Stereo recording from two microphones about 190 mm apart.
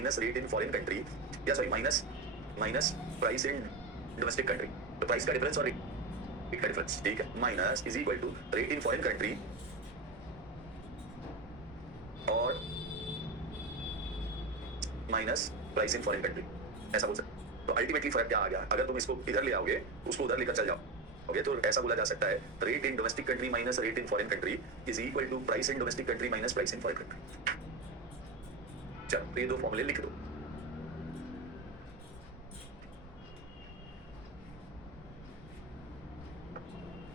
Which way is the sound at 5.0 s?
40° right (ahead or behind).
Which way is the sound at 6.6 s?
50° right (ahead or behind).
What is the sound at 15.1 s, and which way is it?
Speech, 50° right (ahead or behind).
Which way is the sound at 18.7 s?
45° right (ahead or behind).